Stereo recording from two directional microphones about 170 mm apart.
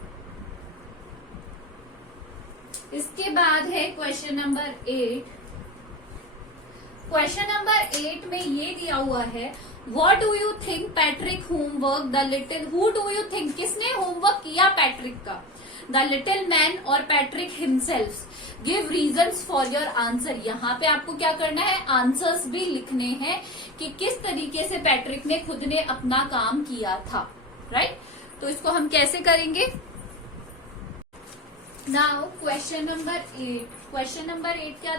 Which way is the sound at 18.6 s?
25° left (ahead or behind).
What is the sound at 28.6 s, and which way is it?
A woman's voice, 80° left.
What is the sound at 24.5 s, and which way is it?
A woman's voice, 40° left (ahead or behind).